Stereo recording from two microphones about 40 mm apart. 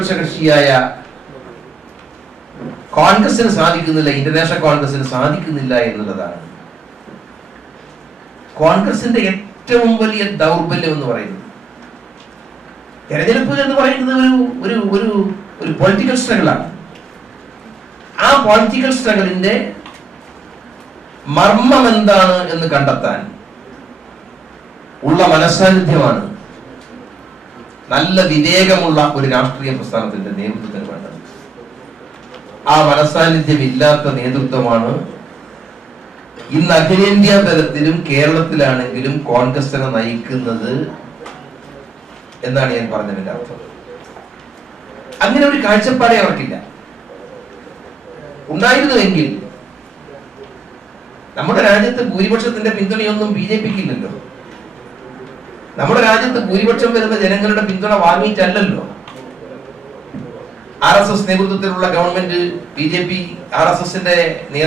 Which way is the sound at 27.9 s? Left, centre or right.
Left.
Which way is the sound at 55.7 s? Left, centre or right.
Centre.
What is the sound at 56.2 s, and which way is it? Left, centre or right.
A man's voice, left.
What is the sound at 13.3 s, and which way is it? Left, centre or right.
A man's voice, centre.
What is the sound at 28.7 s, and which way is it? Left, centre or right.
A man's voice, centre.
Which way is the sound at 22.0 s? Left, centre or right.
Centre.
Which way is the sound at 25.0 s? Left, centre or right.
Left.